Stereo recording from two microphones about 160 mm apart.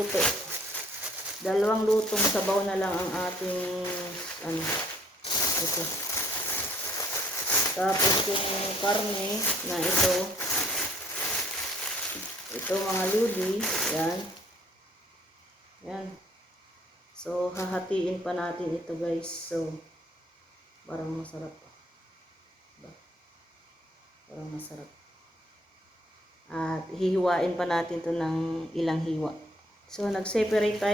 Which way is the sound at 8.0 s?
30° left (ahead or behind).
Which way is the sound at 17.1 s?
5° left (ahead or behind).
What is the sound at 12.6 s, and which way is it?
Speech, 10° left (ahead or behind).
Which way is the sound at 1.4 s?
Centre (ahead or behind).